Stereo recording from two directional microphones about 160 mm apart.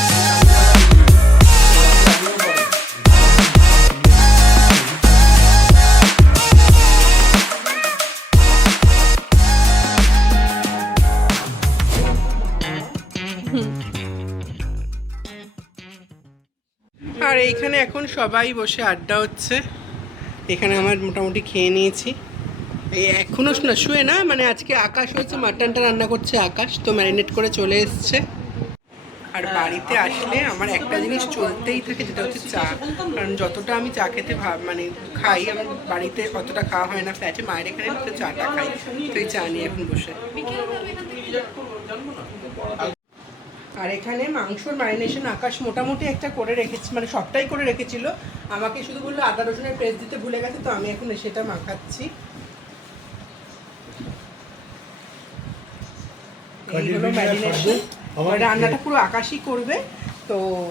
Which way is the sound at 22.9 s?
30° right (ahead or behind).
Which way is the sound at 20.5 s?
10° left (ahead or behind).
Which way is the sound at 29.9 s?
5° right (ahead or behind).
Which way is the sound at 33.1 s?
5° right (ahead or behind).